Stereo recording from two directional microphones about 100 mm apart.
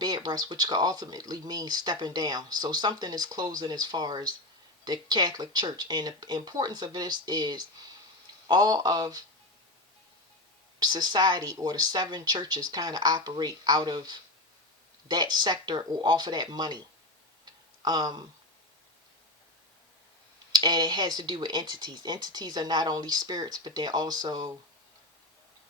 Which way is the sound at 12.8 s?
40° right (ahead or behind).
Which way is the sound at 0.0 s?
40° right (ahead or behind).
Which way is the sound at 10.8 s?
45° right (ahead or behind).